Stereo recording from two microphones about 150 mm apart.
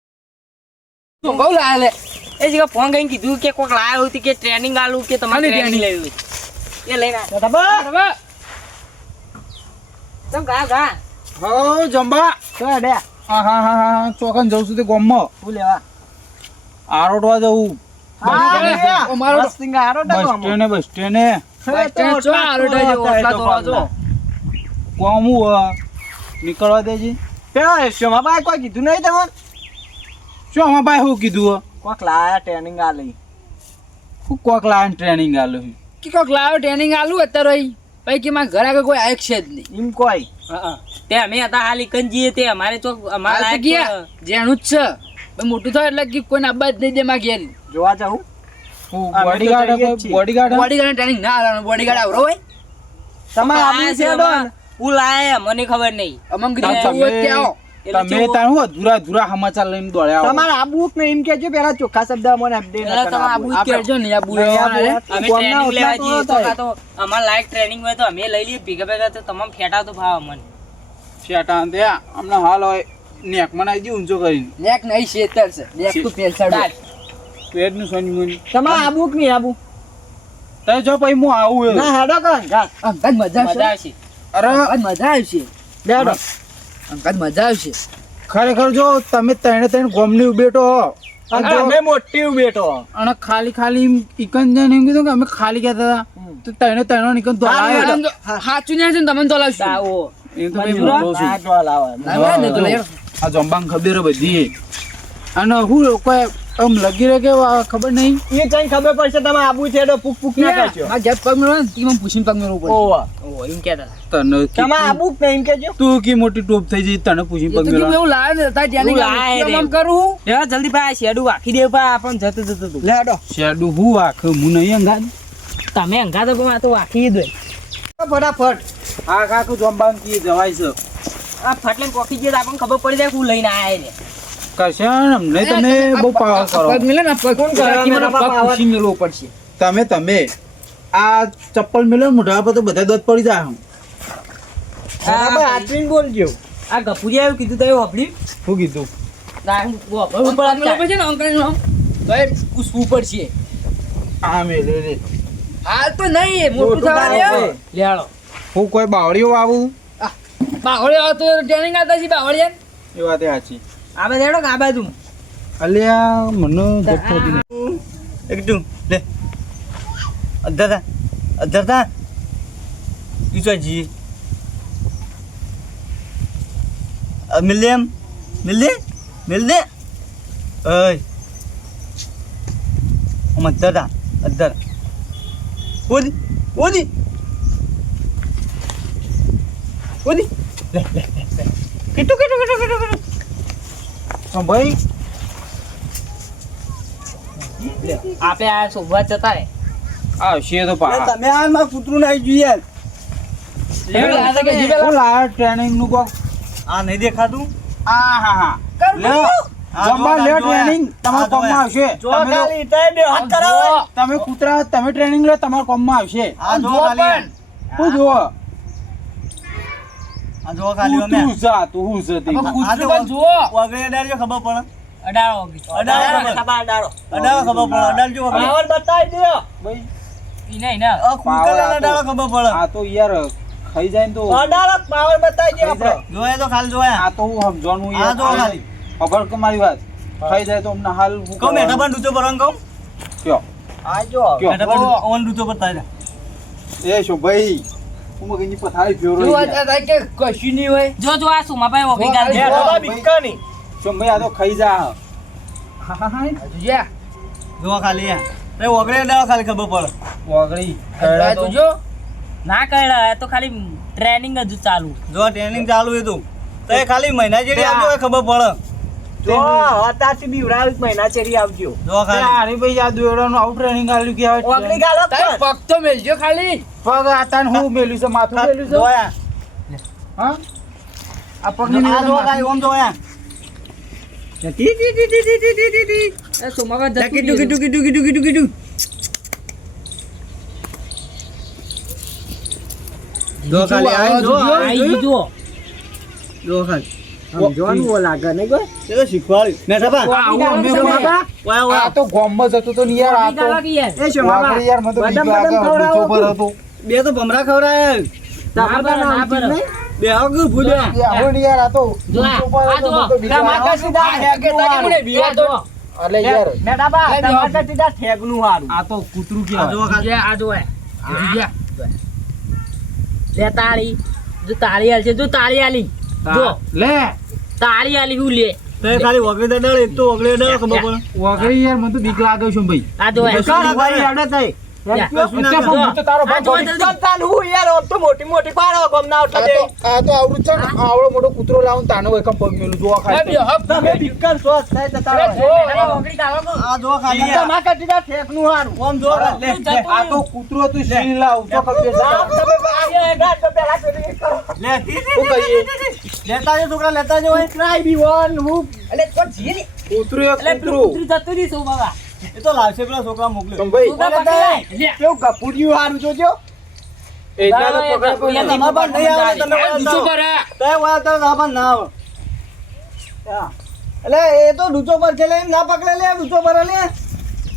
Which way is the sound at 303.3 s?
5° left (ahead or behind).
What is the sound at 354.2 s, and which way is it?
Bow-wow, 20° left (ahead or behind).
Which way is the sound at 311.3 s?
25° right (ahead or behind).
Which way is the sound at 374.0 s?
20° right (ahead or behind).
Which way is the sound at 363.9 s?
10° left (ahead or behind).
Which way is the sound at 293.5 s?
15° right (ahead or behind).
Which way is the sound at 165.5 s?
5° right (ahead or behind).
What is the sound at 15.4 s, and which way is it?
Speech, centre (ahead or behind).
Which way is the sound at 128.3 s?
5° left (ahead or behind).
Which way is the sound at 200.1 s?
5° left (ahead or behind).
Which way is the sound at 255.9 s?
15° right (ahead or behind).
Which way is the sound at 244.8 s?
15° right (ahead or behind).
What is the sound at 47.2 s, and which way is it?
Speech, centre (ahead or behind).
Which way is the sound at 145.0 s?
20° left (ahead or behind).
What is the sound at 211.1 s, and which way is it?
Speech, centre (ahead or behind).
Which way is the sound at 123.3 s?
Centre (ahead or behind).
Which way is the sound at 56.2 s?
10° left (ahead or behind).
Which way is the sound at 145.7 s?
40° left (ahead or behind).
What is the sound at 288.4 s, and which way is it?
Scissors, 90° right.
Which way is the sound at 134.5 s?
10° right (ahead or behind).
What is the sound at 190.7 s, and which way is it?
Speech, 5° right (ahead or behind).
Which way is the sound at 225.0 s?
5° left (ahead or behind).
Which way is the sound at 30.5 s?
5° right (ahead or behind).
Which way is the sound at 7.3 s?
15° left (ahead or behind).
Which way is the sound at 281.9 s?
5° left (ahead or behind).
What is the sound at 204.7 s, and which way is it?
Speech, 20° left (ahead or behind).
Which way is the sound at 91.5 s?
10° left (ahead or behind).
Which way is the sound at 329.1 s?
10° right (ahead or behind).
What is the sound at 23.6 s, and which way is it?
Speech, 5° left (ahead or behind).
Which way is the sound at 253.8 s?
20° right (ahead or behind).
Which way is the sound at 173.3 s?
Centre (ahead or behind).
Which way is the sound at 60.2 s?
15° left (ahead or behind).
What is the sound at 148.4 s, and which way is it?
Speech, 10° right (ahead or behind).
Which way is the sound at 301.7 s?
20° right (ahead or behind).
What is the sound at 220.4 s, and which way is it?
A man's voice, 5° right (ahead or behind).